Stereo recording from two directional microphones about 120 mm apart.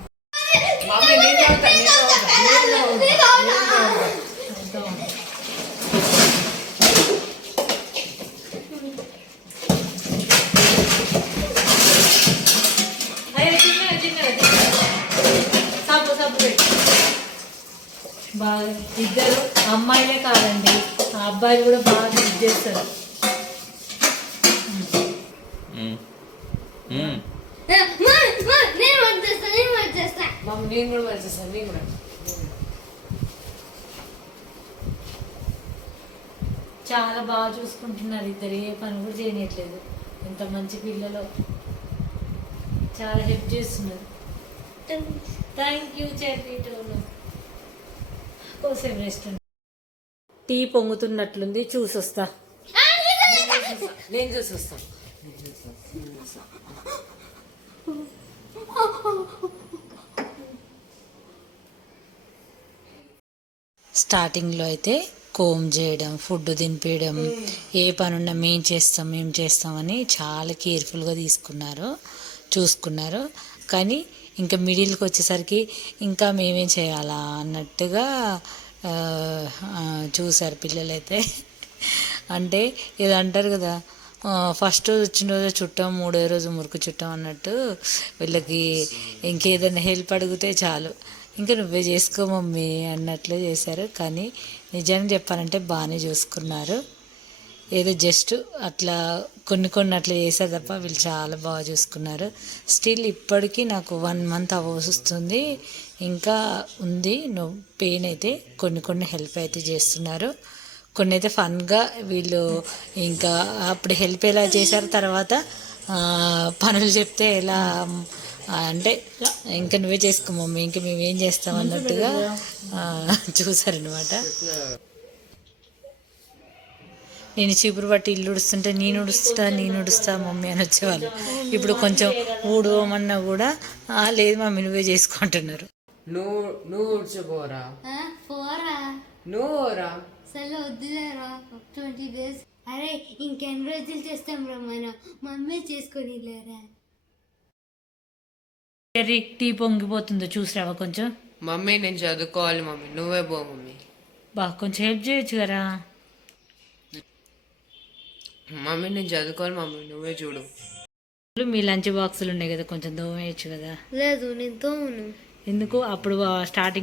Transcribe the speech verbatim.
బాగా ఇద్దరు అమ్మాయిలే కాదండి, ఆ అబ్బాయిలు కూడా బాగా ఇది చేస్తారు. నేను కూడా వచ్చేస్తాను, నేను కూడా చాలా బాగా చూసుకుంటున్నారు ఇద్దరు, ఏ పని కూడా చేయట్లేదు. ఎంత మంచి పిల్లలు, చాలా హెల్ప్ చేస్తున్నారు. Thank you చెర్రీటోలు. కోసేపు రెస్ట్. టీ పొంగుతున్నట్లుంది, చూసొస్తా. నేను చూసొస్తా. స్టార్టింగ్లో అయితే కోమ్ చేయడం, ఫుడ్ తినిపించడం, ఏ పనున్నా మేము చేస్తాం మేము చేస్తామని చాలా కేర్ఫుల్గా తీసుకున్నారు, చూసుకున్నారు. కానీ ఇంకా మిడిల్కి వచ్చేసరికి ఇంకా మేమేం చేయాలా అన్నట్టుగా చూసారు పిల్లలైతే. అంటే ఇది అంటారు కదా, ఫస్ట్ రోజు వచ్చిన రోజు చుట్టాం, మూడో రోజు మురుకు చుట్టాం అన్నట్టు వీళ్ళకి ఇంకేదైనా హెల్ప్ అడిగితే చాలు, ఇంకా నువ్వే చేసుకో మమ్మీ అన్నట్లు చేశారు. కానీ నిజంగా చెప్పాలంటే బాగానే చూసుకున్నారు. ఏదో జస్ట్ అట్లా కొన్ని కొన్ని అట్లా చేశారు తప్ప వీళ్ళు చాలా బాగా చూసుకున్నారు. స్టిల్ ఇప్పటికీ నాకు వన్ మంత్ అవస్తుంది, ఇంకా ఉంది నో పెయిన్. అయితే కొన్ని కొన్ని హెల్ప్ అయితే చేస్తున్నారు, కొన్ని అయితే ఫన్గా వీళ్ళు ఇంకా అప్పుడు హెల్ప్ ఎలా చేశారు, తర్వాత పనులు చెప్తే ఎలా అంటే ఇంకా నువ్వే చేసుకో మమ్మీ ఇంకా మేము ఏం చేస్తాం అన్నట్టుగా చూసారనమాట. నేను చీపురు బట్టి ఇల్లు ఉడుస్తుంటే నేను ఉడుస్తా నేను ఉడుస్తా మమ్మీ అని వచ్చేవాళ్ళు. ఇప్పుడు కొంచెం ఊడవమన్నా కూడా లేదు మమ్మీ నువ్వే చేసుకుంటున్నారు. నువ్వు నువ్వు ఉడ్చుకోరా నువ్వురా సరే వద్దులేరా ట్వంటీ డేస్. అరే ఇంకెన్ని రోజులు చేస్తాం రా మనం, మమ్మీ చేసుకొని లేరా. టీ పొంగిపోతుందో చూసిరావా కొంచెం. మమ్మీ నేను చదువుకోవాలి మమ్మీ, నువ్వే పో మమ్మీ. బాగా కొంచెం హెల్ప్ చేయొచ్చు కదా మమ్మీ, నేను చదువుకోవాలి మమ్మీ, నువ్వే చూడు. మీ లంచ్ బాక్సులు ఉన్నాయి కదా, కొంచెం దోమేయచ్చు కదా. లేదు నేను తోమను. ఎందుకు అప్పుడు స్టార్టింగ్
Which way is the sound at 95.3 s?
25° right (ahead or behind).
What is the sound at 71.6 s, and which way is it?
A woman's voice, 30° right (ahead or behind).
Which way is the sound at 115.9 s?
35° right (ahead or behind).